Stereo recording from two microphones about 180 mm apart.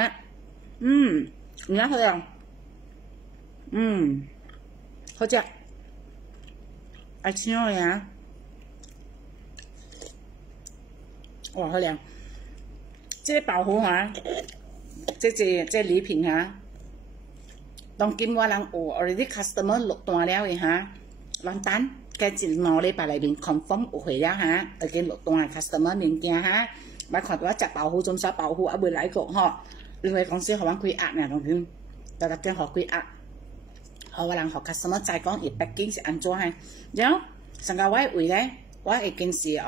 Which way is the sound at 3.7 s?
20° left (ahead or behind).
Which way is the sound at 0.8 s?
20° left (ahead or behind).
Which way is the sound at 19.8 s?
20° left (ahead or behind).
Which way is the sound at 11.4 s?
20° left (ahead or behind).